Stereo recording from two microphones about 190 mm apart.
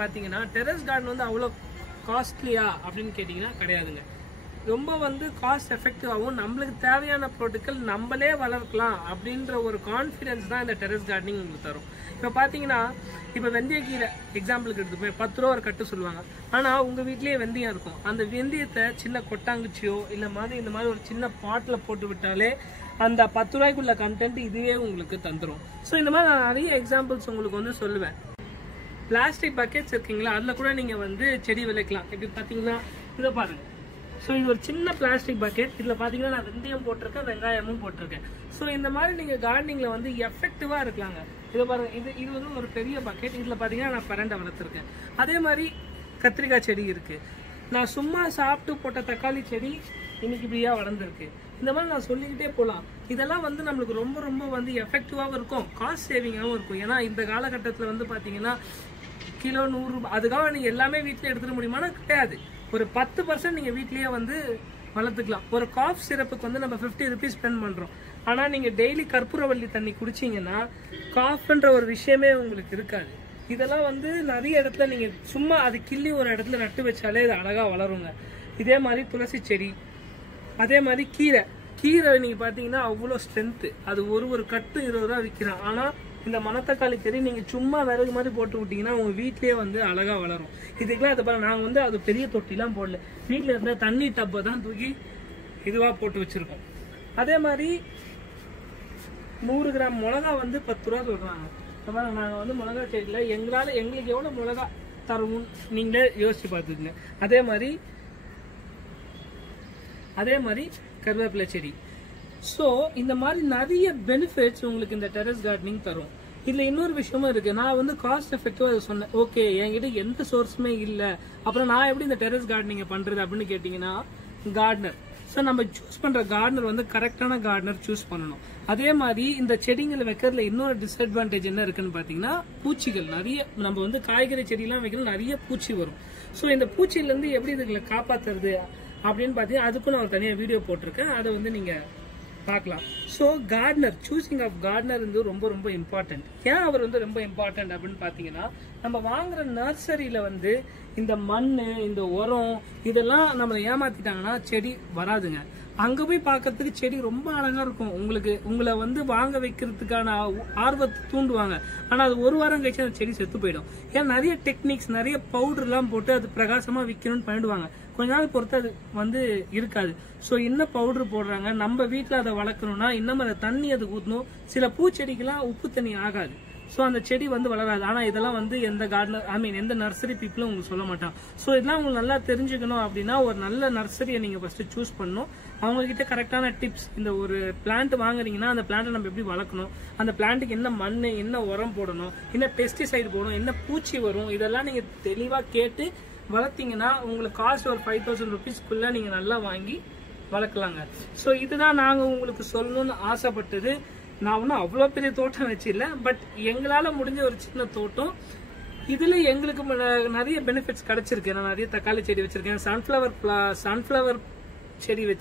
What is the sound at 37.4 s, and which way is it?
A woman's voice, 5° left (ahead or behind).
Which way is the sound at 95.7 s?
50° right (ahead or behind).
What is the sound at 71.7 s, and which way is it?
Speech, 55° right (ahead or behind).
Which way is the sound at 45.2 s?
20° right (ahead or behind).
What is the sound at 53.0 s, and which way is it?
A woman's voice, 15° left (ahead or behind).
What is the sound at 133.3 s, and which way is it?
A woman's voice, 30° left (ahead or behind).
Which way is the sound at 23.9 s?
30° right (ahead or behind).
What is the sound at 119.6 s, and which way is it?
Speech, 25° left (ahead or behind).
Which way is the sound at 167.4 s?
10° left (ahead or behind).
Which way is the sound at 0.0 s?
5° right (ahead or behind).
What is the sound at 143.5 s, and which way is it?
Speech, 55° left (ahead or behind).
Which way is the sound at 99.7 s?
50° left (ahead or behind).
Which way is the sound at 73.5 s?
55° right (ahead or behind).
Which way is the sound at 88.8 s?
35° right (ahead or behind).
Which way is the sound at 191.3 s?
10° left (ahead or behind).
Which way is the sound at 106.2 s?
50° left (ahead or behind).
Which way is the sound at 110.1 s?
50° left (ahead or behind).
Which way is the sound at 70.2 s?
45° right (ahead or behind).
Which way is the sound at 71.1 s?
60° right (ahead or behind).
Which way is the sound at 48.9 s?
5° right (ahead or behind).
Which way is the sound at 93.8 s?
25° right (ahead or behind).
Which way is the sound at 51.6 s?
20° left (ahead or behind).